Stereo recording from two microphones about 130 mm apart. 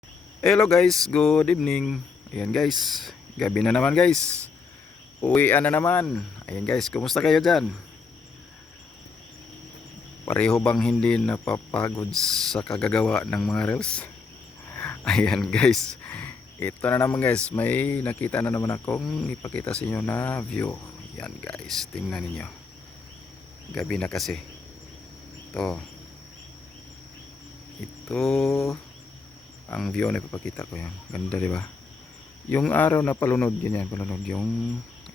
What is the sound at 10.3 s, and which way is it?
Speech, 10° left (ahead or behind).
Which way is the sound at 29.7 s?
10° left (ahead or behind).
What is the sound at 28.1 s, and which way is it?
Speech, 5° left (ahead or behind).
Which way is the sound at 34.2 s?
5° left (ahead or behind).